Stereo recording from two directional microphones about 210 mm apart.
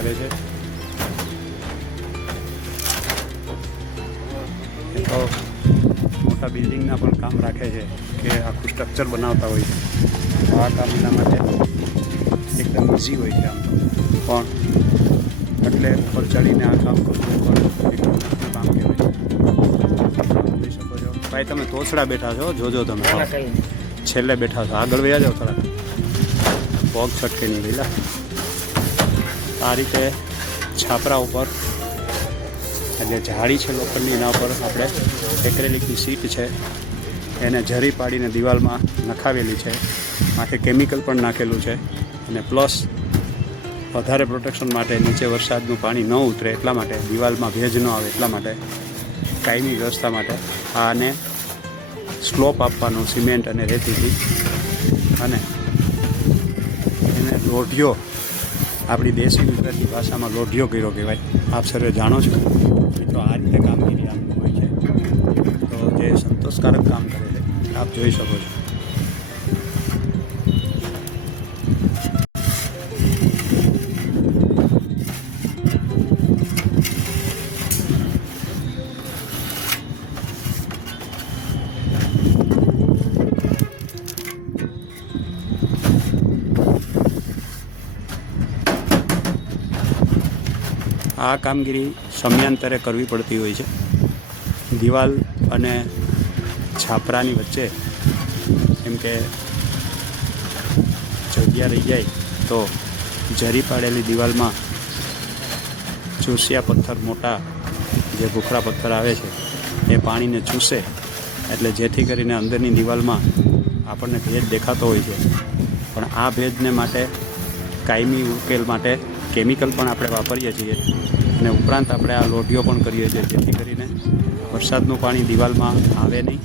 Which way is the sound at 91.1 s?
25° left (ahead or behind).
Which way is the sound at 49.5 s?
20° left (ahead or behind).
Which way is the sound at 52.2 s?
20° left (ahead or behind).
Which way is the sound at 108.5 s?
20° left (ahead or behind).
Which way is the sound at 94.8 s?
20° left (ahead or behind).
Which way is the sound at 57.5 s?
20° left (ahead or behind).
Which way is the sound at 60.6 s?
20° left (ahead or behind).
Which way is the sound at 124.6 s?
20° left (ahead or behind).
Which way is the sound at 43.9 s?
20° left (ahead or behind).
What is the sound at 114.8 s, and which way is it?
Speech, 25° left (ahead or behind).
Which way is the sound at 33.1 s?
25° left (ahead or behind).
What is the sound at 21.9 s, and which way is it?
Speech, 20° left (ahead or behind).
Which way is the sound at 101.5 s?
25° left (ahead or behind).